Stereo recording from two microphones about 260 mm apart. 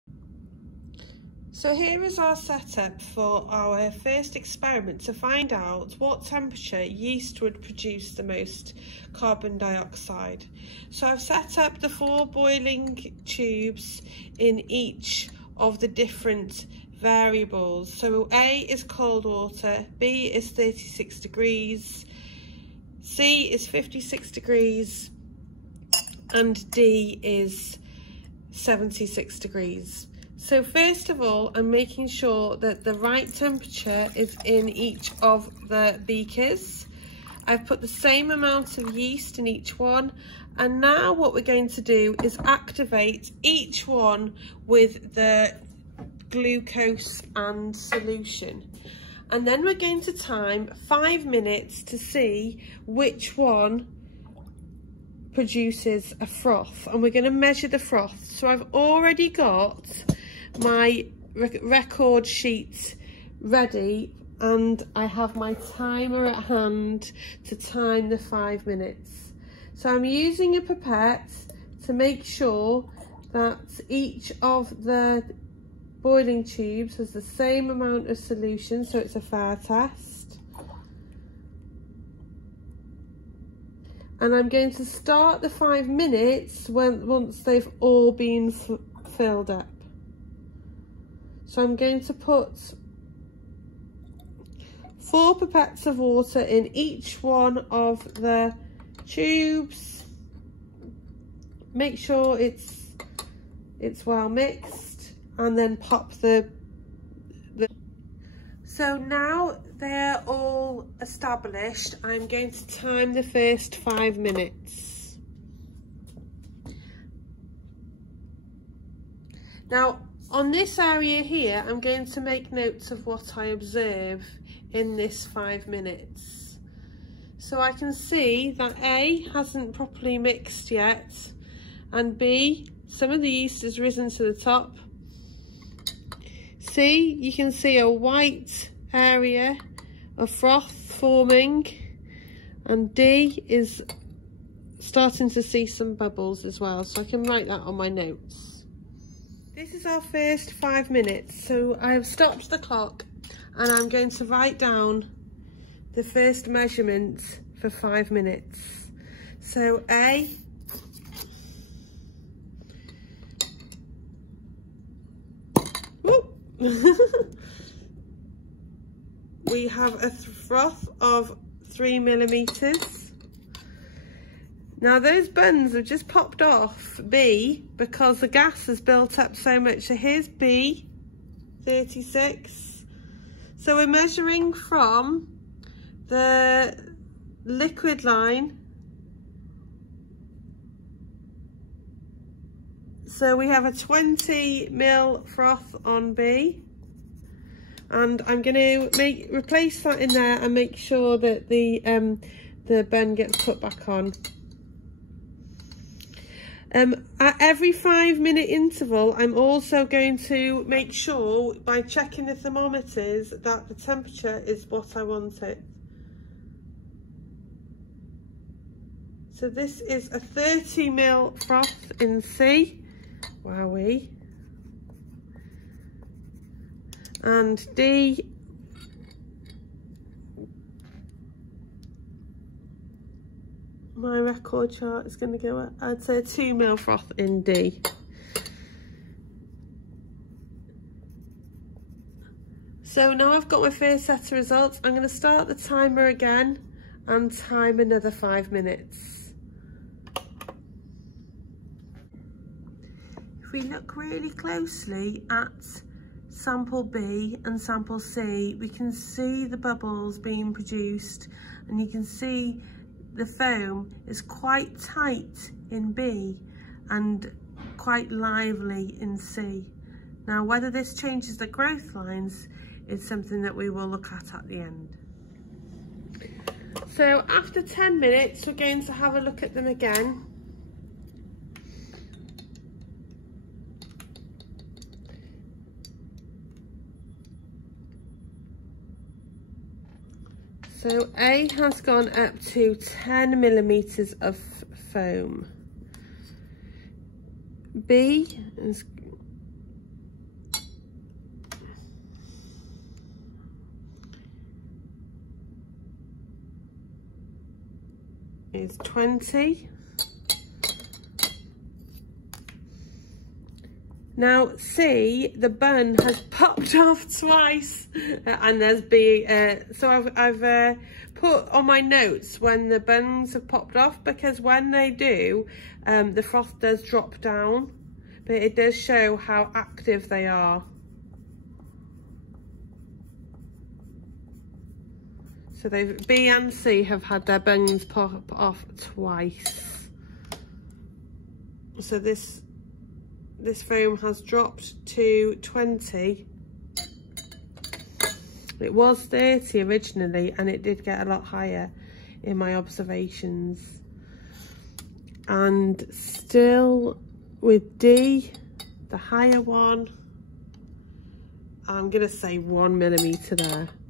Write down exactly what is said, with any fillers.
So here is our setup for our first experiment to find out what temperature yeast would produce the most carbon dioxide. So I've set up the four boiling tubes in each of the different variables. So A is cold water, B is thirty-six degrees, C is fifty-six degrees, and D is seventy-six degrees. So first of all, I'm making sure that the right temperature is in each of the beakers. I've put the same amount of yeast in each one, and now what we're going to do is activate each one with the glucose and solution. And then we're going to time five minutes to see which one produces a froth, and we're going to measure the froth. So I've already got my record sheet ready, and I have my timer at hand to time the five minutes. So I'm using a pipette to make sure that each of the boiling tubes has the same amount of solution, so it's a fair test. And I'm going to start the five minutes when once they've all been filled up. So I'm going to put four pipettes of water in each one of the tubes. Make sure it's it's well mixed, and then pop the, the so now they're all established. I'm going to time the first five minutes. Now on this area here, I'm going to make notes of what I observe in this five minutes. So I can see that A hasn't properly mixed yet, and B, some of the yeast has risen to the top. C, you can see a white area of froth forming, and D is starting to see some bubbles as well, so I can write that on my notes. This is our first five minutes, so I have stopped the clock and I'm going to write down the first measurement for five minutes. So A, we have a froth of three millimeters. Now those buns have just popped off B because the gas has built up so much. So here's B, thirty-six. So we're measuring from the liquid line So we have a twenty mil froth on B, and I'm going to make replace that in there and make sure that the um, the bend gets put back on. Um, at every five minute interval, I'm also going to make sure by checking the thermometers that the temperature is what I want it. So this is a thirty mil froth in C. Wowee. And D, my record chart is going to go at, I'd say, two mil froth in D. So now I've got my first set of results, I'm going to start the timer again and time another five minutes. If we look really closely at sample B and sample C, we can see the bubbles being produced, and you can see the foam is quite tight in B and quite lively in C. Now, whether this changes the growth lines is something that we will look at at the end. So after ten minutes, we're going to have a look at them again. So A has gone up to ten millimetres of foam. B is is twenty. Now C, the bun has popped off twice, uh, and there's B. Uh, so I've, I've uh, put on my notes when the buns have popped off, because when they do, um, the froth does drop down, but it does show how active they are. So they've, B and C have had their buns pop off twice. So this. This foam has dropped to twenty. It was thirty originally, and it did get a lot higher in my observations. And still with D, the higher one, I'm going to say one millimetre there.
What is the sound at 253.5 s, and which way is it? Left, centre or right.
A woman's voice, centre.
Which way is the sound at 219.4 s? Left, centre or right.
Left.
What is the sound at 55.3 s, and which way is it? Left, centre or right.
A woman's voice, left.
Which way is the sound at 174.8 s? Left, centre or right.
Left.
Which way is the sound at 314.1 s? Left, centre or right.
Left.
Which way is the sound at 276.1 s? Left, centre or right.
Left.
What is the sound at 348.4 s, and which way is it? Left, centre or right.
Speech, left.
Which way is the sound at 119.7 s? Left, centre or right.
Centre.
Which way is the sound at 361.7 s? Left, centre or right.
Left.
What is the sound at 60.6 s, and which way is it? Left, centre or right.
A woman's voice, left.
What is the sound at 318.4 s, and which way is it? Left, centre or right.
Speech, left.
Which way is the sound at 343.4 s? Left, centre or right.
Left.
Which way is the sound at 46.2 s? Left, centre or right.
Right.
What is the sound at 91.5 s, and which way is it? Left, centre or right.
A woman's voice, left.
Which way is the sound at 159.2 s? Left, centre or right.
Left.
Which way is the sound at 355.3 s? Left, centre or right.
Left.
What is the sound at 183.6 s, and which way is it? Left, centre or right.
Speech, left.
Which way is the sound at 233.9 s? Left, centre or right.
Left.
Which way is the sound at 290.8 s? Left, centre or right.
Left.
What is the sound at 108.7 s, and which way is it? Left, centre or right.
Speech, centre.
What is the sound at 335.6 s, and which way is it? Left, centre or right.
Speech, left.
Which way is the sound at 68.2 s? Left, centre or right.
Left.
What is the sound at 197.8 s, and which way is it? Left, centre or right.
Speech, left.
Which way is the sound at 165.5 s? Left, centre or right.
Centre.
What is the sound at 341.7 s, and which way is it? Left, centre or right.
Speech, left.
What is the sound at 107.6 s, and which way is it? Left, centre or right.
Speech, left.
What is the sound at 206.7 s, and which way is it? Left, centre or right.
A woman's voice, left.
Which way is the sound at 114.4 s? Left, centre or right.
Left.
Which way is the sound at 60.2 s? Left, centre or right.
Left.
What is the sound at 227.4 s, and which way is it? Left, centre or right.
A woman's voice, left.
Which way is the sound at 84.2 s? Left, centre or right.
Left.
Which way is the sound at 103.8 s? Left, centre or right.
Left.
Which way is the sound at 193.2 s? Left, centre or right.
Left.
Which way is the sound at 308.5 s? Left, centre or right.
Left.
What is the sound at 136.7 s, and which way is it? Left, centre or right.
Speech, left.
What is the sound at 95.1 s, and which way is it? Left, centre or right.
A woman's voice, left.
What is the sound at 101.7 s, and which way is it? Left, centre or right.
Speech, left.